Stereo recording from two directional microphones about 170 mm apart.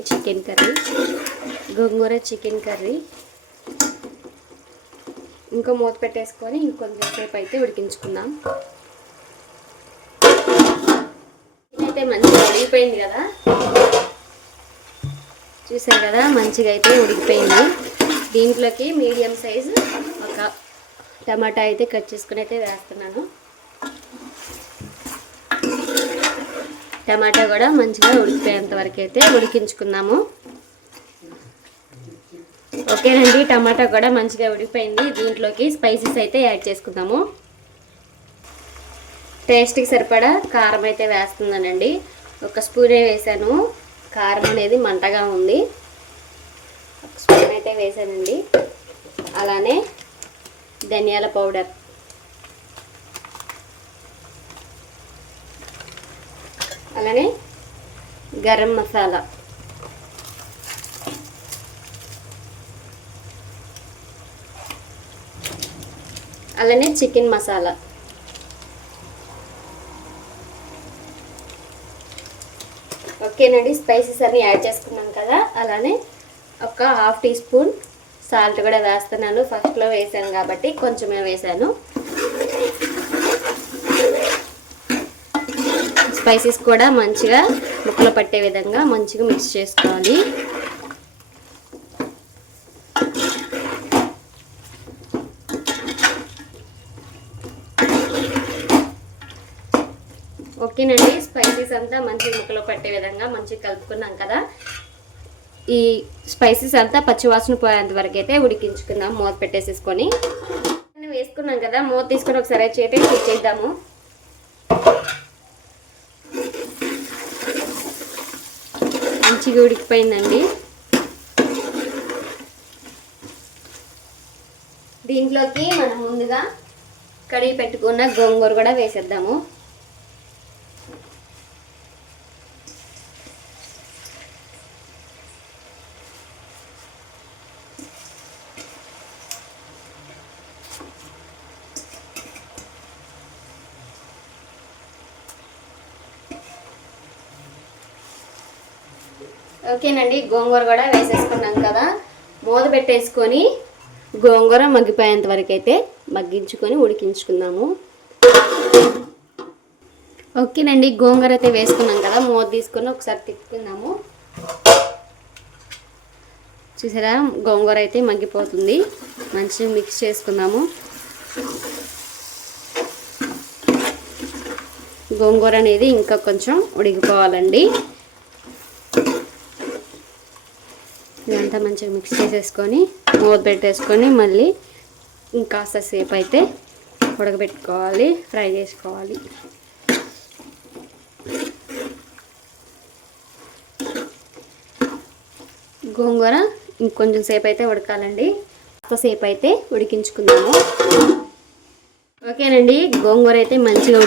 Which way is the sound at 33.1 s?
75° right (ahead or behind).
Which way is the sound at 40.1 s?
70° right (ahead or behind).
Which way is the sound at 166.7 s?
60° right (ahead or behind).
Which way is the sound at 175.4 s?
55° right (ahead or behind).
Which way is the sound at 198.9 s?
40° right (ahead or behind).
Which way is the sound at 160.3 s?
70° right (ahead or behind).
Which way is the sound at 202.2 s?
90° right.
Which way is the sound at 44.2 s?
50° right (ahead or behind).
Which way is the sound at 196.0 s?
90° right.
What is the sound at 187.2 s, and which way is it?
Speech, 90° right.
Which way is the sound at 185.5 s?
60° right (ahead or behind).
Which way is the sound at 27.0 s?
90° right.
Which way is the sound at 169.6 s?
55° right (ahead or behind).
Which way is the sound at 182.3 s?
70° right (ahead or behind).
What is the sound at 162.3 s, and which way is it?
Speech, 40° right (ahead or behind).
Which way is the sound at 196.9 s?
75° right (ahead or behind).